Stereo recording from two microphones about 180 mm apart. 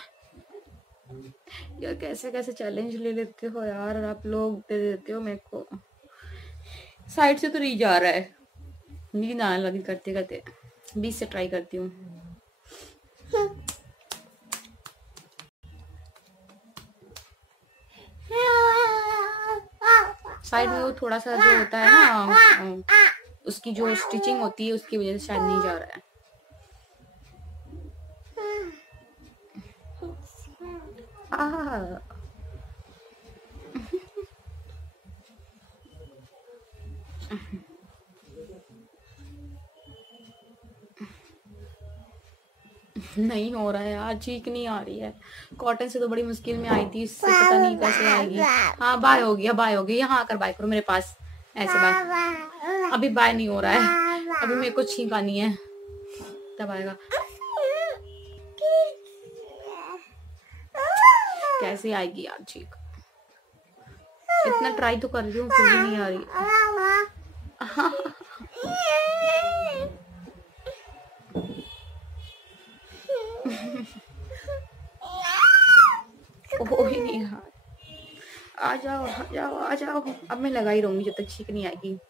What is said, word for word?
यार कैसे कैसे चैलेंज ले लेते हो यार आप लोग, दे देते हो मेरे को। साइड से तो रीच आ रहा है, नींद आने लगी करते करते। बीच से ट्राई करती हूँ। साइड में वो थोड़ा सा जो होता है ना, उसकी जो स्टिचिंग होती है उसकी वजह से शायद नहीं जा रहा है। आ नहीं हो रहा है यार, चीख नहीं आ रही है। कॉटन से तो बड़ी मुश्किल में आई थी, इससे पता नहीं कैसे आएगी। हाँ बाय हो गया, बाय हो गई। यहाँ आकर बाय करो मेरे पास, ऐसे बाय। अभी बाय नहीं हो रहा है, अभी मेरे को छींक आनी है तब आएगा। कैसे आएगी यार चीख, इतना ट्राई तो कर रही हूँ फिर भी नहीं आ रही। हो ही नहीं रहा। आ जाओ आ जाओ आ जाओ। अब मैं लगा ही रहूंगी जब तक छींक नहीं आएगी।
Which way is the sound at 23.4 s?
Centre (ahead or behind).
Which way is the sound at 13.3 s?
25° right (ahead or behind).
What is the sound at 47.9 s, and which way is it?
A child's voice, 40° right (ahead or behind).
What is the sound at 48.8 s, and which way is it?
A woman's voice, centre (ahead or behind).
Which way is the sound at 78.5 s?
Centre (ahead or behind).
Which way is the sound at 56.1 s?
Centre (ahead or behind).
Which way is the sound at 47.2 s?
45° right (ahead or behind).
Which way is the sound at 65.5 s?
15° right (ahead or behind).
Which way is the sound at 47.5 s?
30° right (ahead or behind).